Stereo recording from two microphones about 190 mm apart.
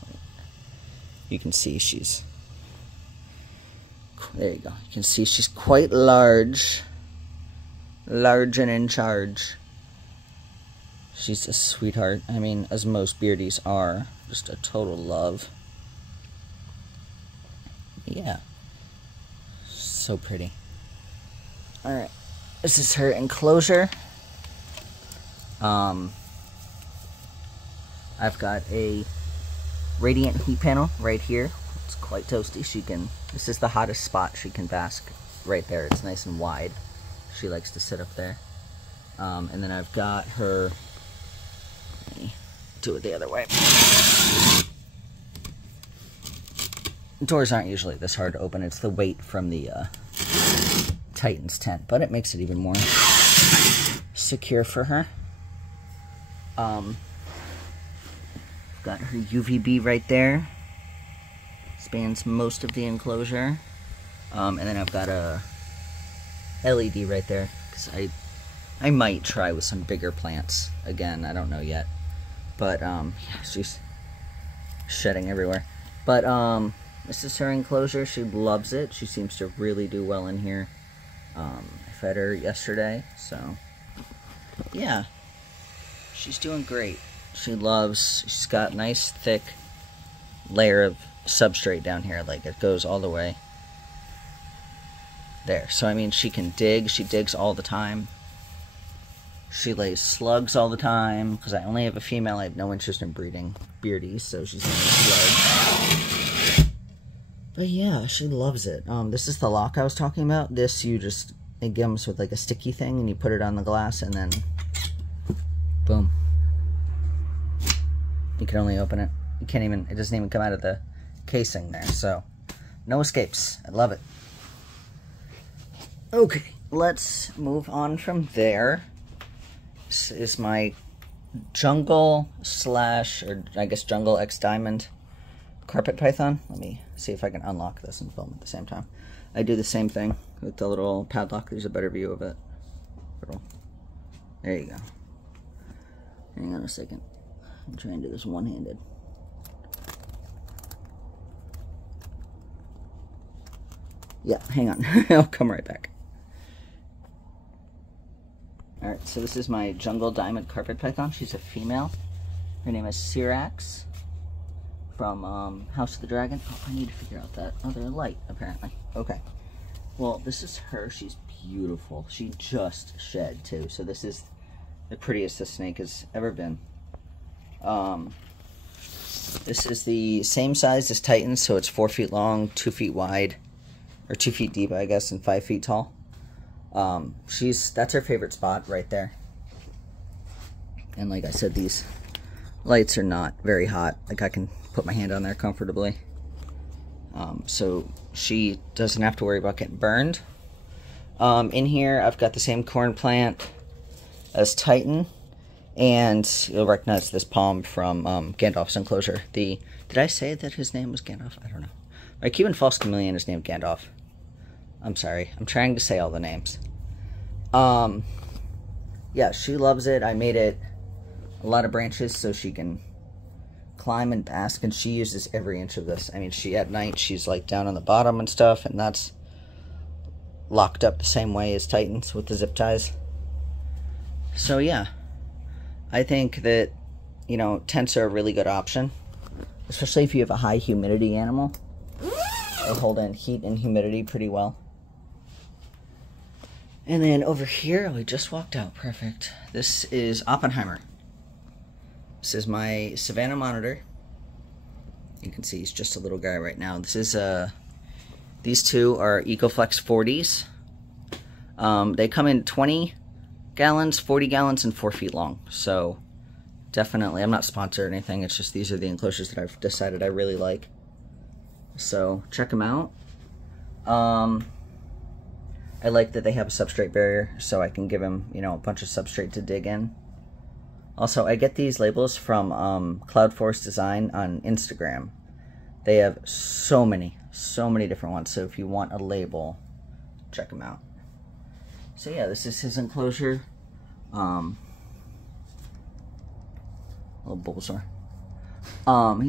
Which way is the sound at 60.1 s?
10° right (ahead or behind).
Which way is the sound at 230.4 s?
5° right (ahead or behind).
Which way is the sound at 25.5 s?
10° right (ahead or behind).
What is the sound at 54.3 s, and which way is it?
Speech, 35° left (ahead or behind).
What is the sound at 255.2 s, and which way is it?
Speech, 5° right (ahead or behind).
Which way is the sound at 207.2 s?
10° right (ahead or behind).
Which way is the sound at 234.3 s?
5° right (ahead or behind).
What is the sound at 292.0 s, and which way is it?
Speech, 10° right (ahead or behind).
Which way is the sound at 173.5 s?
20° left (ahead or behind).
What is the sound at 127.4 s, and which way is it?
Speech, centre (ahead or behind).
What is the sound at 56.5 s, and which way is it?
Speech, centre (ahead or behind).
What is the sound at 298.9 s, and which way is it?
Speech, centre (ahead or behind).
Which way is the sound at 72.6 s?
15° right (ahead or behind).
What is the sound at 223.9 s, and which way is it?
Speech, 15° left (ahead or behind).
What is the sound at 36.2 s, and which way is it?
Speech, 10° left (ahead or behind).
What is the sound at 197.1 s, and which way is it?
Speech, 5° left (ahead or behind).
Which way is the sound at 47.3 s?
5° right (ahead or behind).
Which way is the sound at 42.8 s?
5° right (ahead or behind).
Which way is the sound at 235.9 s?
5° right (ahead or behind).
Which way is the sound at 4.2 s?
25° right (ahead or behind).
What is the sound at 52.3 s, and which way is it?
Rub, 50° left (ahead or behind).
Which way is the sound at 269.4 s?
55° left (ahead or behind).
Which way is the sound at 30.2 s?
10° left (ahead or behind).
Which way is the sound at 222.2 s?
10° left (ahead or behind).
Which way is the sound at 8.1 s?
15° right (ahead or behind).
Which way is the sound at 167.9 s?
5° left (ahead or behind).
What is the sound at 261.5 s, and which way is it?
Speech, 5° right (ahead or behind).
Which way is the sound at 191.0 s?
10° left (ahead or behind).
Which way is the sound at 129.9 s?
15° right (ahead or behind).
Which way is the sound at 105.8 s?
45° left (ahead or behind).